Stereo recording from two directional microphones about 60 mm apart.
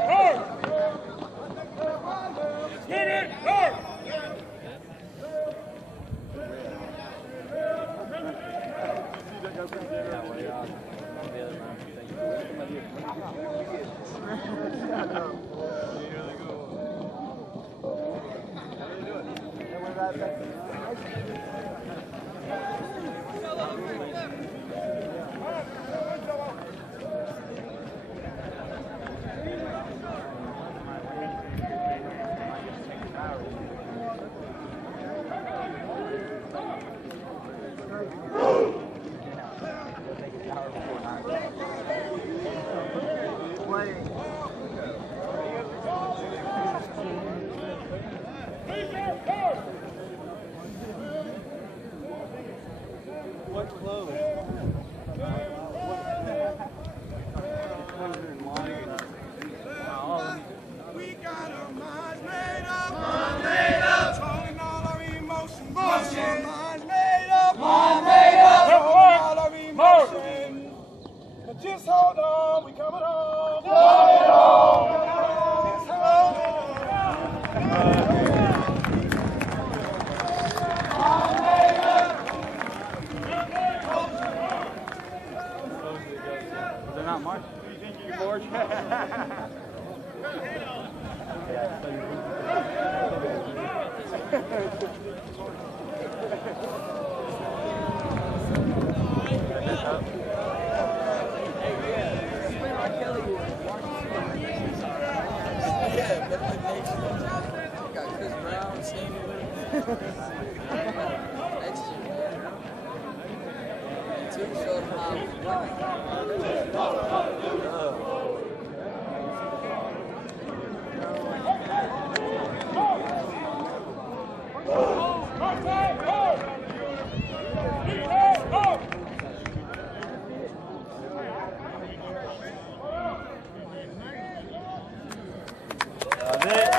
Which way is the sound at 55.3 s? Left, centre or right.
Centre.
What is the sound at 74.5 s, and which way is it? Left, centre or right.
Battle cry, centre.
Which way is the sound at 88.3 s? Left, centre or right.
Right.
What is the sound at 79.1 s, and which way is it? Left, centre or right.
Run, left.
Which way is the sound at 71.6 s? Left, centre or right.
Centre.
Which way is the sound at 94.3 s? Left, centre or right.
Right.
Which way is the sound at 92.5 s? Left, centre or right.
Centre.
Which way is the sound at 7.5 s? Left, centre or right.
Centre.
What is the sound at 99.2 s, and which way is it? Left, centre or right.
Speech, centre.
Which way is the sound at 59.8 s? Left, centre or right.
Centre.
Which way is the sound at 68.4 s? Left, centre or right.
Centre.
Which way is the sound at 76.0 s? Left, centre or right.
Centre.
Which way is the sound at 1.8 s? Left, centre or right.
Centre.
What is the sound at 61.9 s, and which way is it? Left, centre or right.
Chant, centre.